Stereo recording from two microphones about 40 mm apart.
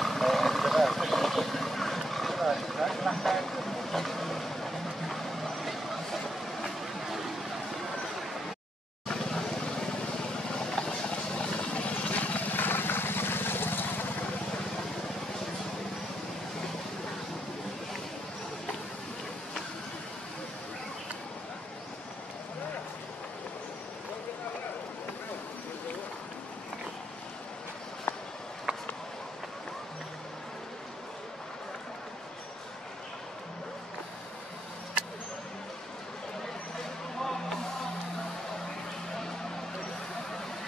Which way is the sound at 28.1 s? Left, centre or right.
Left.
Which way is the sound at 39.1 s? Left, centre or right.
Centre.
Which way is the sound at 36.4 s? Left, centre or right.
Centre.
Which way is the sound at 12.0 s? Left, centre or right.
Left.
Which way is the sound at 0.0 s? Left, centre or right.
Centre.